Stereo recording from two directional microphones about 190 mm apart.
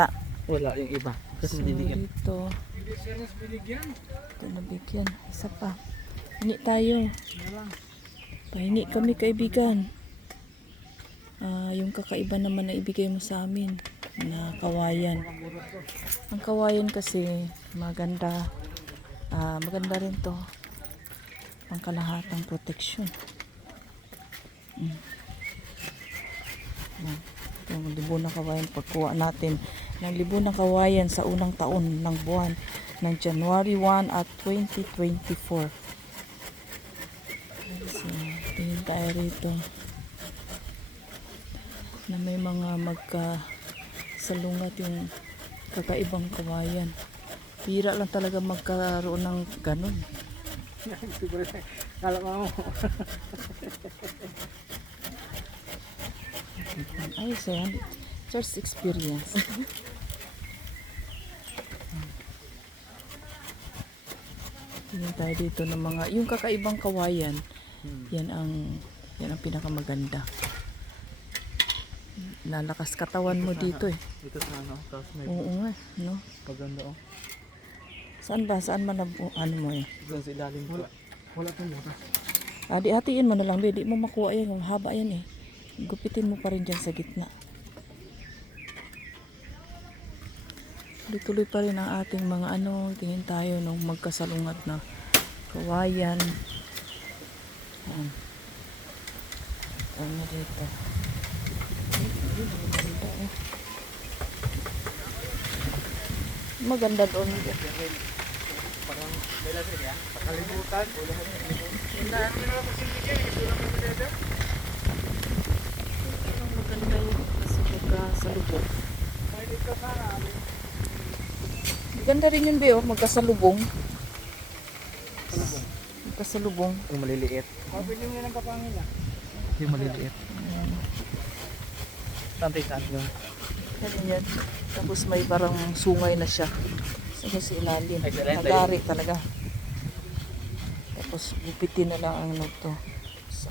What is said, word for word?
Wala yung iba. Kasi so, binigyan. Dito. Ito nabigyan. Isa pa. Hingi tayo. Pahingi kami kaibigan. Uh, yung kakaiba naman na ibigay mo sa amin na kawayan. Ang kawayan kasi maganda. Uh, maganda rin to. Pangkalahatang protection. Mm. Itong libo ng kawayan pagkuha natin ng libo ng kawayan sa unang taon ng buwan ng January first at twenty twenty-four. So, tingin tayo rito na may mga magkasalungat yung kakaibang kawayan. Pira lang talaga magkaroon ng ganun. Ay, so yan. First experience. Tingin tayo dito ng mga, yung kakaibang kawayan, yan ang, yan ang pinakamaganda. Lalakas katawan mo dito eh. Dito sa ano? Oo nga, no? Paganda oh. Saan ba? Saan man ano mo eh? Doon sa ilalim ko. Wala itong butas. Ah, di hatiin mo na lang, di mo makuha yan. Haba yan eh. Gupitin mo pa rin dyan sa gitna. Tuloy-tuloy pa rin ang ating mga ano. Tingin tayo nung magkasalungat na kawayan. Ayan. Ano dito? Maganda doon. Parang may lasin yan. Pakalimutan. Maganda yun kasi magkasalubong. Maganda rin yun, Beo. Magkasalubong. Magkasalubong. Yung maliliit. Pabili mo ng kapangin ah. Yung maliliit. Tantay-tantay. Yan yan. Tapos may parang sungay na siya. Sa so, ilalim. Nagari talaga. Tapos gupitin na lang ang ano to.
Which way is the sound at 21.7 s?
20° left (ahead or behind).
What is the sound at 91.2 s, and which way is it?
Speech, 25° left (ahead or behind).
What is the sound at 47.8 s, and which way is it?
Speech, 25° left (ahead or behind).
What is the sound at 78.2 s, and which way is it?
Speech, 35° left (ahead or behind).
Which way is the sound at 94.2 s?
15° left (ahead or behind).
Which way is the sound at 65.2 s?
25° left (ahead or behind).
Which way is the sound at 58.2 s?
25° left (ahead or behind).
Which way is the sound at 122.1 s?
25° left (ahead or behind).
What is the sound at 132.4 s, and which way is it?
Speech, 5° right (ahead or behind).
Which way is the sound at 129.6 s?
15° right (ahead or behind).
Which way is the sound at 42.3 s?
30° left (ahead or behind).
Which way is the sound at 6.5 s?
25° left (ahead or behind).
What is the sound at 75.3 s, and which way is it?
Speech, 20° left (ahead or behind).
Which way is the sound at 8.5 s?
35° left (ahead or behind).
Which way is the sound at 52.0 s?
25° right (ahead or behind).